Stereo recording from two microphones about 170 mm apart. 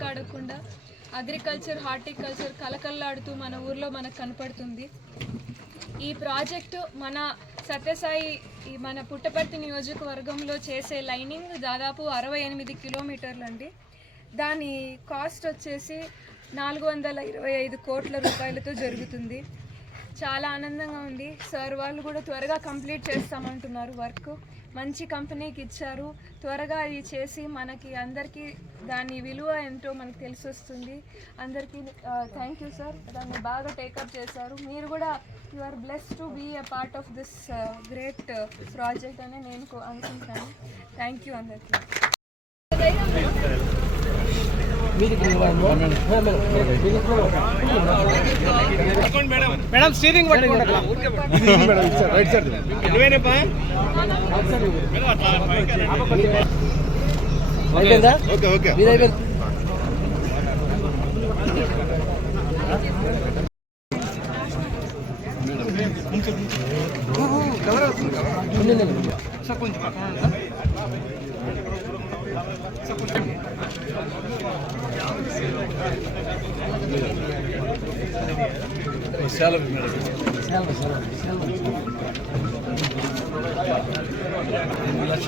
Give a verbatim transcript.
కాడకుండా agriculture horticulture కలకల్లాడుతూ మన ఊర్లో మనకు కనపడుతుంది. ఈ ప్రాజెక్టు మన సత్యసాయి ఈ మన పుట్టపర్తి నియోజకవర్గంలో చేసే లైనింగ్ దాదాపు అరవై ఎనిమిది కిలోమీటర్లు అండి. దాని కాస్ట్ వచ్చేసి నాలుగు వందల ఇరవై ఐదు కోట్ల రూపాయలతో జరుగుతుంది. చాలా ఆనందంగా ఉంది. సార్ వాళ్ళు కూడా త్వరగా కంప్లీట్ చేస్తామంటున్నారు. వర్క్ మంచి కంపెనీకి ఇచ్చారు. త్వరగా ఇది చేసి మనకి అందరికీ దాని విలువ ఎంతో మనకు తెలిసి వస్తుంది. అందరికీ థ్యాంక్ యూ సార్, దాన్ని బాగా టేకప్ చేశారు. మీరు కూడా you are blessed to be a part of this great project అని నేను అనుకుంటాను. థ్యాంక్ యూ అందరికీ. మేడం స్టీరింగ్ సెలవు మేడం సెలవు సెలవు సెలవు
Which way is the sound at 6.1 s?
Centre (ahead or behind).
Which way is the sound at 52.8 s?
70° left (ahead or behind).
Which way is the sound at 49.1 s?
55° left (ahead or behind).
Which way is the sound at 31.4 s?
5° left (ahead or behind).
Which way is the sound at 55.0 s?
50° left (ahead or behind).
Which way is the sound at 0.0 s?
5° left (ahead or behind).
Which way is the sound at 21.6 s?
5° left (ahead or behind).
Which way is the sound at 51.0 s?
60° left (ahead or behind).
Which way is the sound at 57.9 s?
50° left (ahead or behind).